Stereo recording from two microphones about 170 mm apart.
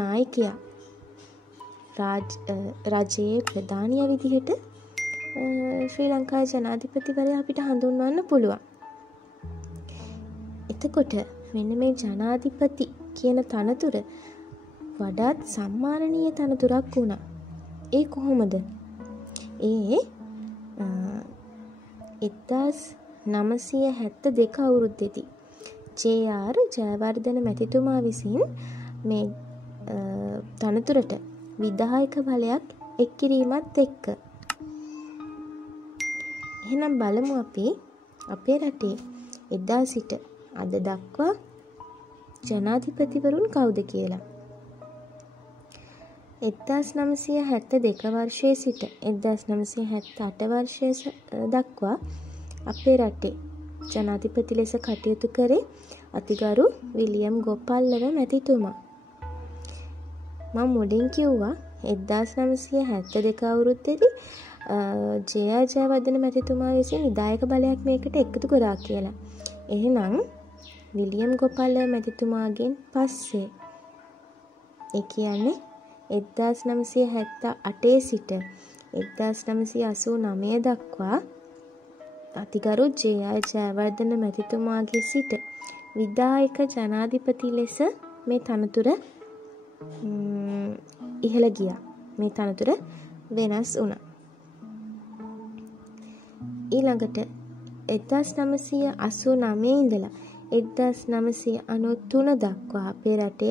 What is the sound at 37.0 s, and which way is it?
A woman's voice, 20° right (ahead or behind).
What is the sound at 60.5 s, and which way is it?
A woman's voice, 15° right (ahead or behind).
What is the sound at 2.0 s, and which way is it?
A woman's voice, 15° right (ahead or behind).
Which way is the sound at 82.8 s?
15° right (ahead or behind).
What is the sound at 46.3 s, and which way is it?
A woman's voice, 15° right (ahead or behind).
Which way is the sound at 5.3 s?
15° right (ahead or behind).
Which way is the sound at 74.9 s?
20° right (ahead or behind).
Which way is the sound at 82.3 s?
20° right (ahead or behind).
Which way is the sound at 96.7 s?
15° right (ahead or behind).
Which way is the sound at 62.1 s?
20° right (ahead or behind).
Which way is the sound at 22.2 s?
20° right (ahead or behind).